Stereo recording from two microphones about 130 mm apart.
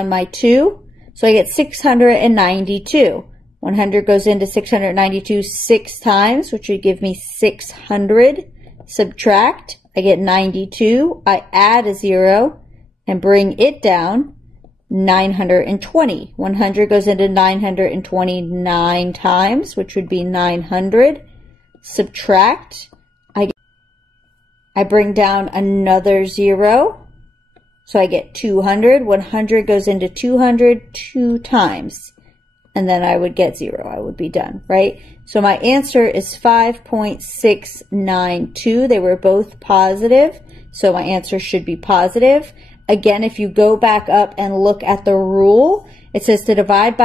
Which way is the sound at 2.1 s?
5° right (ahead or behind).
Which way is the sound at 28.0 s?
Centre (ahead or behind).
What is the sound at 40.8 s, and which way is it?
A woman's voice, 5° right (ahead or behind).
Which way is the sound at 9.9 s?
Centre (ahead or behind).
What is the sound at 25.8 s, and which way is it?
A woman's voice, centre (ahead or behind).